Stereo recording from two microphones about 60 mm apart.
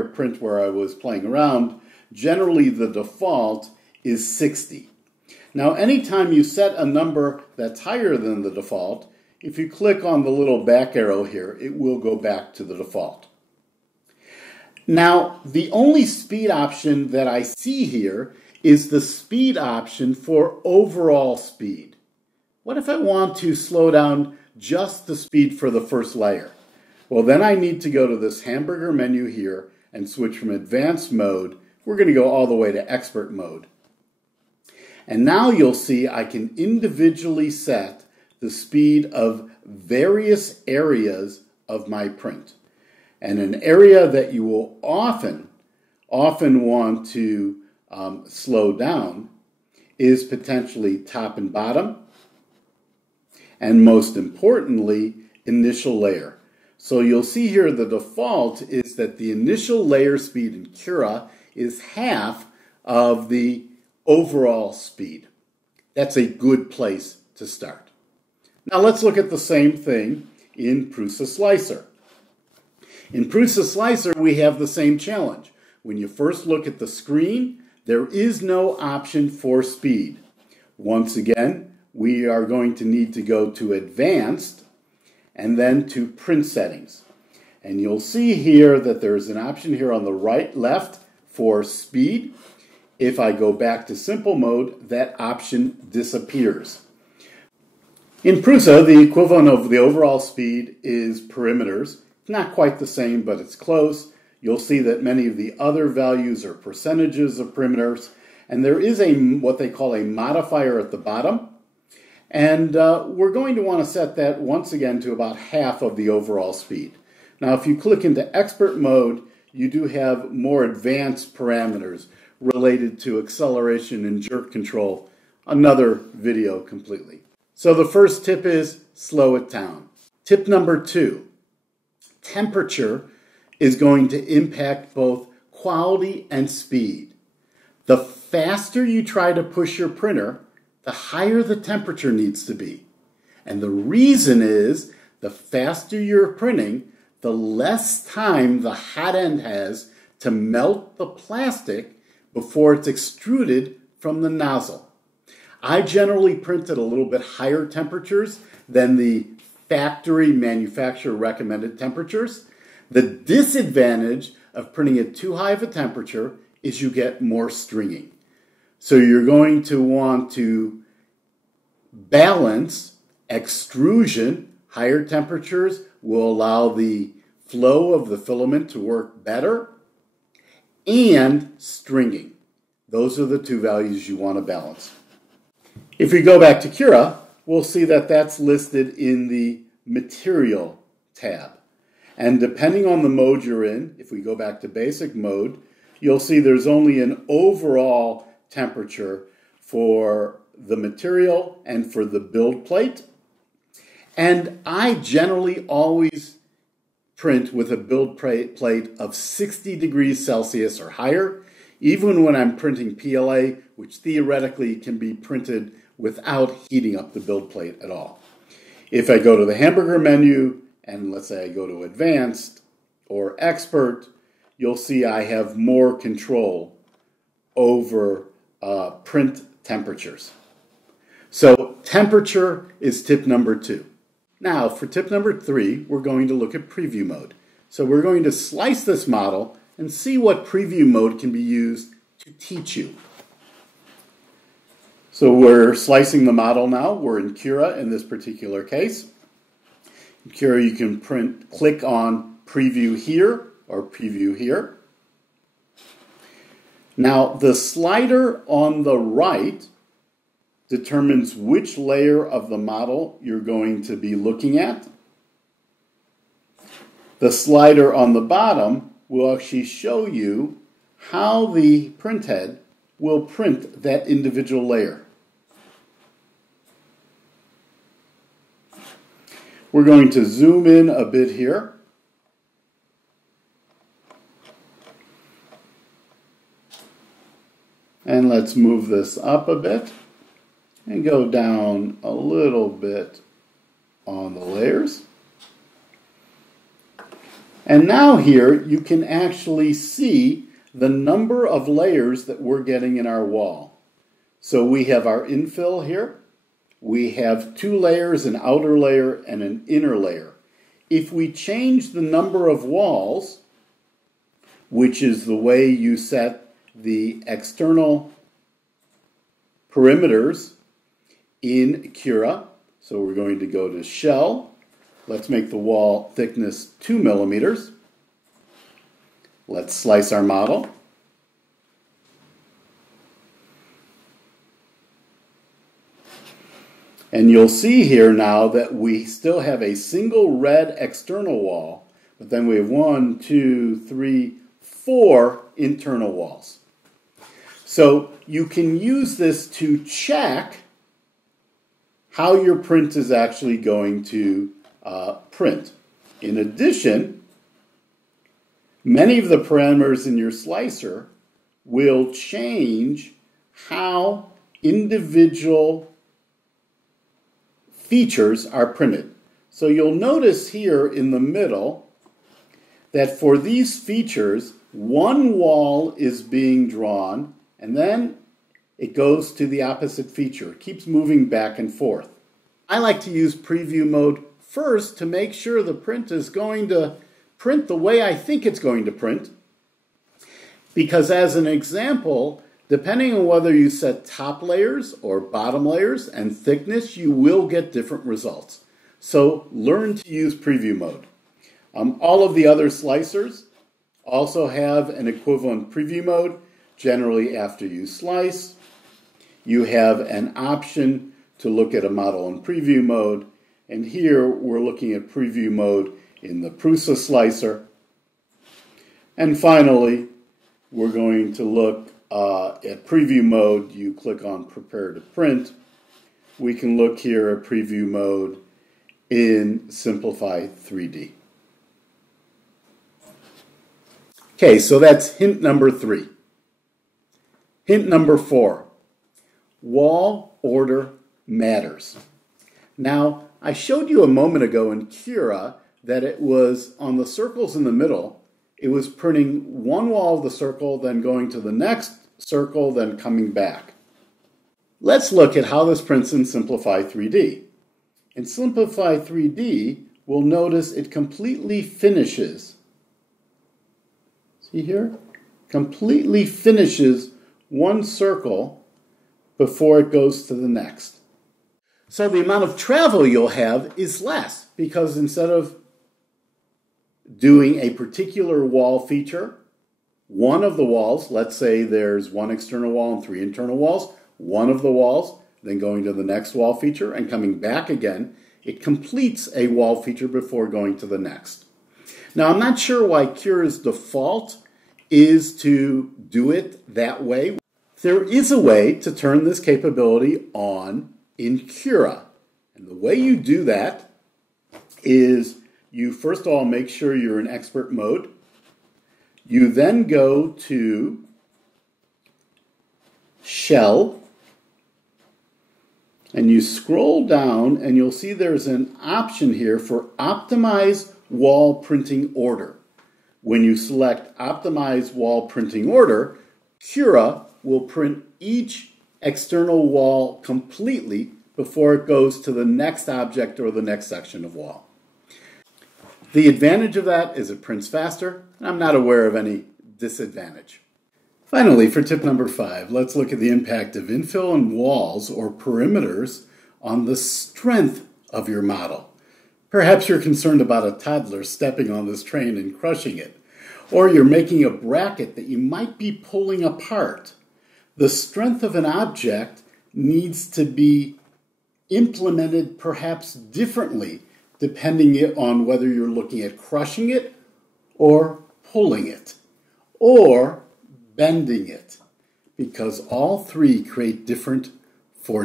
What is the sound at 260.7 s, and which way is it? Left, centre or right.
Speech, centre.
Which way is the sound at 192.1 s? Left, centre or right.
Centre.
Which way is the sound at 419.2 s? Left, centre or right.
Centre.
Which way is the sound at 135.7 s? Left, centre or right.
Centre.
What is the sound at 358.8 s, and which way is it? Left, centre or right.
Speech, centre.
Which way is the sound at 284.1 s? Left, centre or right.
Centre.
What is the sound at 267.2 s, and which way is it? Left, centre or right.
Speech, centre.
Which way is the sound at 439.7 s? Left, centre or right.
Centre.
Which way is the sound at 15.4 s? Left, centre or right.
Centre.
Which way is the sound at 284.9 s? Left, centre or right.
Right.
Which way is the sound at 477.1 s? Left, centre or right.
Centre.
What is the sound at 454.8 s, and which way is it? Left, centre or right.
Speech, centre.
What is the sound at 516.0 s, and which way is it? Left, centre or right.
Speech, centre.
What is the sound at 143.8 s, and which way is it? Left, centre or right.
Speech, centre.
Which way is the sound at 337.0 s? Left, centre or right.
Centre.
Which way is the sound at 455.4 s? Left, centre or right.
Centre.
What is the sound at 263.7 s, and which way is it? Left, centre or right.
Speech, centre.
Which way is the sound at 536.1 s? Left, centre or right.
Centre.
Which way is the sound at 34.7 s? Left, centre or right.
Centre.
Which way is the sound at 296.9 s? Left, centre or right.
Centre.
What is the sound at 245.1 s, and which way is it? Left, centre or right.
Speech, centre.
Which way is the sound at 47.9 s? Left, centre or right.
Centre.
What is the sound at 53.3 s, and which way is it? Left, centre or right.
Speech, centre.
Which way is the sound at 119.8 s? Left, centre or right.
Centre.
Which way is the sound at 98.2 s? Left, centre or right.
Centre.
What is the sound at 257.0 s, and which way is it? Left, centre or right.
Speech, centre.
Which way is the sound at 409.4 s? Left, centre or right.
Centre.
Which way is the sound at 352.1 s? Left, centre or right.
Centre.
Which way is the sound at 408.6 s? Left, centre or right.
Centre.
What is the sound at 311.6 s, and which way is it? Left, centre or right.
Speech, centre.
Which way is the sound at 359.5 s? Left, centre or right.
Centre.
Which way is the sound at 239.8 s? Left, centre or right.
Centre.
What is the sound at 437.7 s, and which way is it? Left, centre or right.
Speech, centre.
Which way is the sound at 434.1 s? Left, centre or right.
Centre.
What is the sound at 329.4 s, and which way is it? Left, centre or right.
Speech, centre.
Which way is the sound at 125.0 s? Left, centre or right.
Centre.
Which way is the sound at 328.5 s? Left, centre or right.
Centre.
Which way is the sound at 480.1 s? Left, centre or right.
Centre.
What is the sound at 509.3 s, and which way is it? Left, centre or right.
Speech, centre.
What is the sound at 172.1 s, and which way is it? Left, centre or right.
A man's voice, centre.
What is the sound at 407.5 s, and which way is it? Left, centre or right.
Speech, centre.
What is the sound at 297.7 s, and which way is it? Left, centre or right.
Speech, centre.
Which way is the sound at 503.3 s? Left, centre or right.
Centre.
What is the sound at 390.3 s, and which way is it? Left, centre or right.
Speech, centre.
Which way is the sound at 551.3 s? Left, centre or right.
Centre.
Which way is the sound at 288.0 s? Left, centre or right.
Centre.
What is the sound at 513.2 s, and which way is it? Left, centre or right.
Speech, centre.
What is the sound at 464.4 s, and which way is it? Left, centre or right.
Speech, centre.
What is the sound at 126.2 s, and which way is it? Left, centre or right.
Speech, centre.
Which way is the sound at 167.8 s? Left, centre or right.
Centre.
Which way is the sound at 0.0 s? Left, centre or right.
Centre.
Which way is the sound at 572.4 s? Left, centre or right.
Centre.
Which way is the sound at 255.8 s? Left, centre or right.
Centre.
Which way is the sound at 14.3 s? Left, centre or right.
Centre.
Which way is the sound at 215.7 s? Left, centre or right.
Centre.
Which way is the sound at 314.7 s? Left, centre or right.
Centre.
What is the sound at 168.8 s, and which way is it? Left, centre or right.
Speech, centre.